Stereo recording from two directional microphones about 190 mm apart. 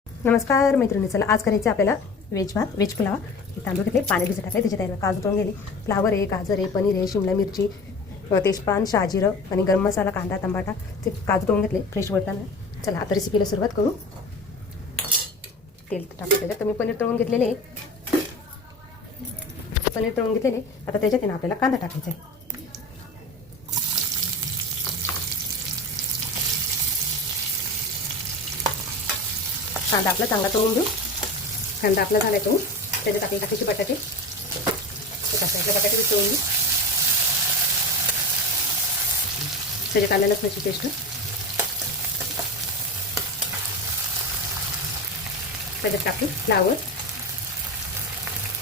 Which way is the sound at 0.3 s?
10° left (ahead or behind).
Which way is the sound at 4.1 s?
15° left (ahead or behind).